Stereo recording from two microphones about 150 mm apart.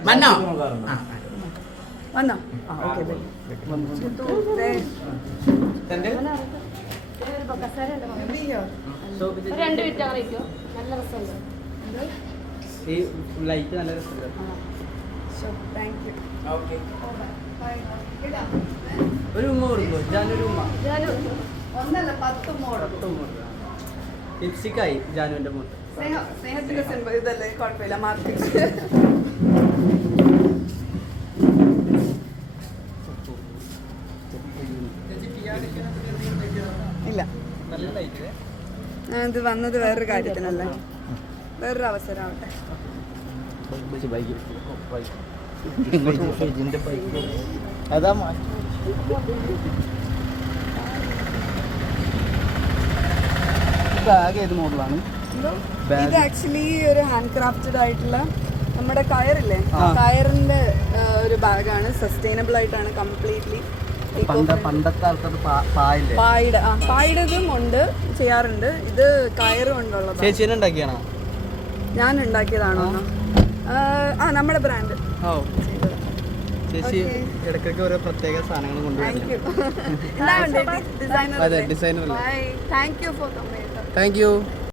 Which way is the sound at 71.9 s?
30° left (ahead or behind).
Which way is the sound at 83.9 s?
30° right (ahead or behind).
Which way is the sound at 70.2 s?
5° right (ahead or behind).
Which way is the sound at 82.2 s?
5° left (ahead or behind).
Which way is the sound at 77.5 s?
20° right (ahead or behind).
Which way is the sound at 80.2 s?
10° left (ahead or behind).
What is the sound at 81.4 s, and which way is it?
Speech, 30° right (ahead or behind).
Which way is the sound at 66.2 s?
40° left (ahead or behind).